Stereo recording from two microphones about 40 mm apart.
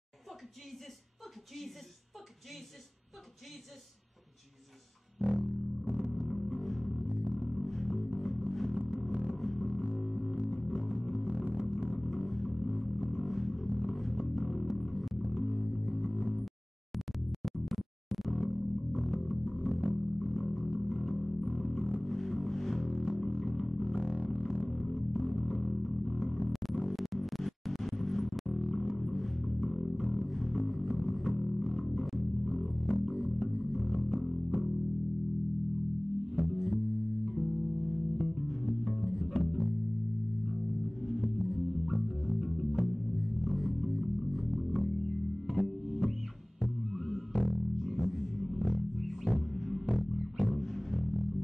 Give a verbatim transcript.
Fuck Jesus, fuck Jesus, fuck Jesus, fuck Jesus, fuck Jesus.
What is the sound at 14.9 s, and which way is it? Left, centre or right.
Music, centre.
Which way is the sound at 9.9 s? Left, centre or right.
Centre.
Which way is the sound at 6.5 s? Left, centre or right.
Centre.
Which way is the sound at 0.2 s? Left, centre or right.
Centre.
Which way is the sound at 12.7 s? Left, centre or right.
Centre.